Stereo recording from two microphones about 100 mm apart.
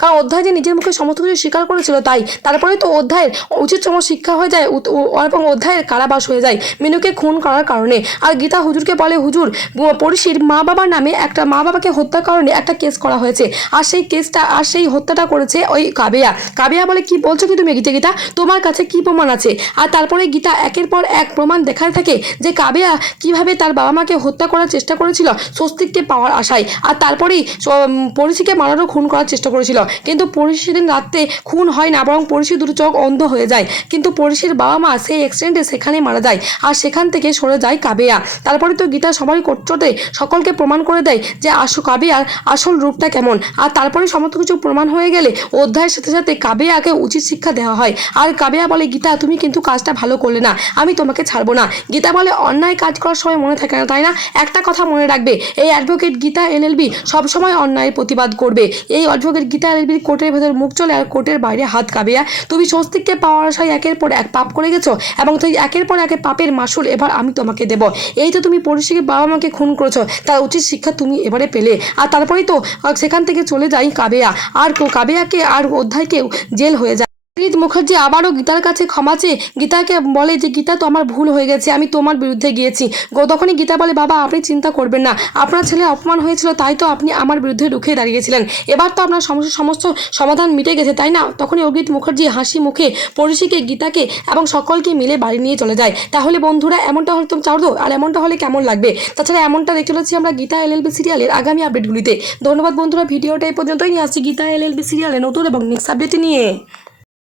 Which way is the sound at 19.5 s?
55° right (ahead or behind).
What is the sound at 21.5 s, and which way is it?
Speech, 45° right (ahead or behind).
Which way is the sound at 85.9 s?
35° right (ahead or behind).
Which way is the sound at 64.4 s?
40° right (ahead or behind).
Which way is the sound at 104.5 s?
25° right (ahead or behind).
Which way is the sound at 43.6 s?
45° right (ahead or behind).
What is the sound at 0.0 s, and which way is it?
A woman's voice, 40° right (ahead or behind).